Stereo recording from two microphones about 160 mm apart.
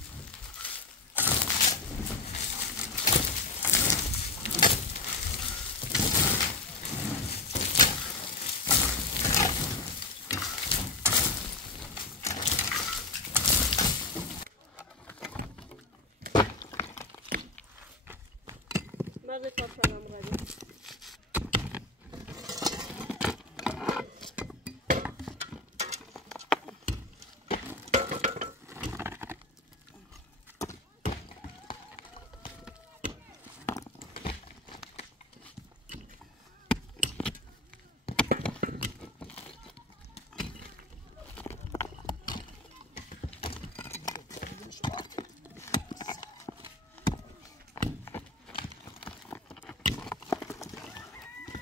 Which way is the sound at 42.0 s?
30° left (ahead or behind).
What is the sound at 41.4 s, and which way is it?
Horse, 15° left (ahead or behind).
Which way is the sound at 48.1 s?
10° left (ahead or behind).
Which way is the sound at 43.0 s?
45° left (ahead or behind).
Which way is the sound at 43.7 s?
15° left (ahead or behind).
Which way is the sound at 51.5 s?
45° left (ahead or behind).